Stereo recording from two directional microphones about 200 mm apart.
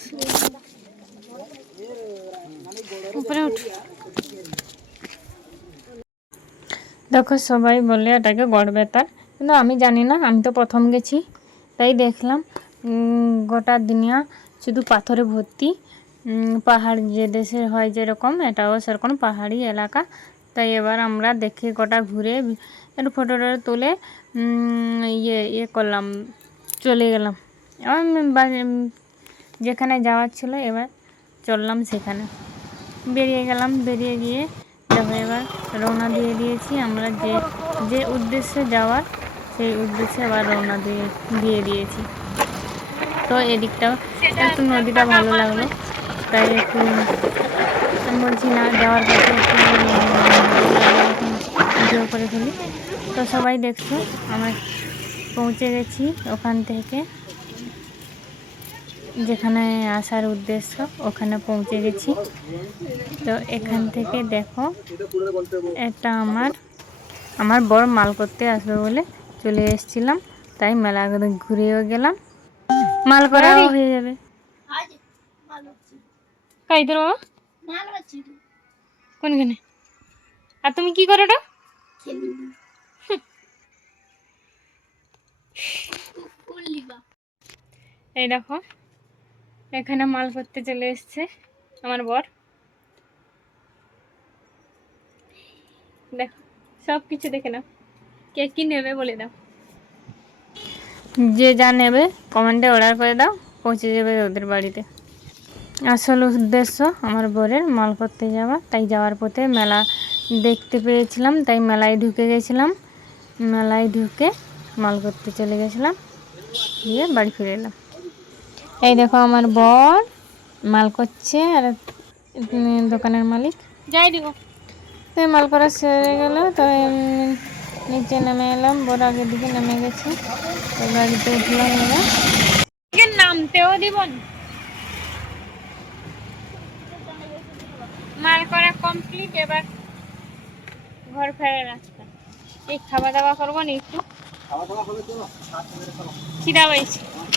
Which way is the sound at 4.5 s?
20° right (ahead or behind).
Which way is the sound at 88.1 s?
10° right (ahead or behind).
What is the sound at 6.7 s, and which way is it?
Speech, 25° left (ahead or behind).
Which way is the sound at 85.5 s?
5° right (ahead or behind).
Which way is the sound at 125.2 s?
25° left (ahead or behind).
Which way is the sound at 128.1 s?
25° left (ahead or behind).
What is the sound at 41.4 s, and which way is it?
Speech, 10° left (ahead or behind).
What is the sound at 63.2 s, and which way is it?
Speech, 5° left (ahead or behind).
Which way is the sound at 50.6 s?
Centre (ahead or behind).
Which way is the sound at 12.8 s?
10° left (ahead or behind).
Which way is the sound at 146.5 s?
5° right (ahead or behind).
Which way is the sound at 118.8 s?
30° left (ahead or behind).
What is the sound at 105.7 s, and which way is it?
Speech, 15° left (ahead or behind).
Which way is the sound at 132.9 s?
10° right (ahead or behind).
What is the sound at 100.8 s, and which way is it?
Speech, 15° left (ahead or behind).